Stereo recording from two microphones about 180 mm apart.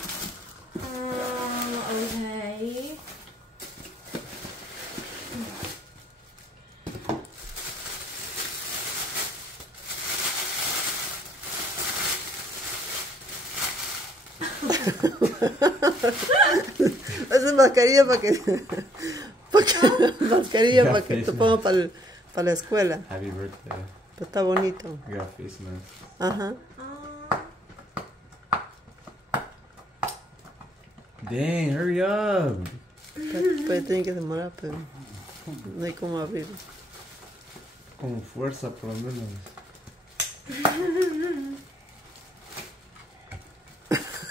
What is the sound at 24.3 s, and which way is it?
Speech, 20° right (ahead or behind).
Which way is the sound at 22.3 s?
20° right (ahead or behind).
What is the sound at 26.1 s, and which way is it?
Speech, 20° right (ahead or behind).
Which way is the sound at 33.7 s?
20° right (ahead or behind).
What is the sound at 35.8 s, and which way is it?
Speech, 20° right (ahead or behind).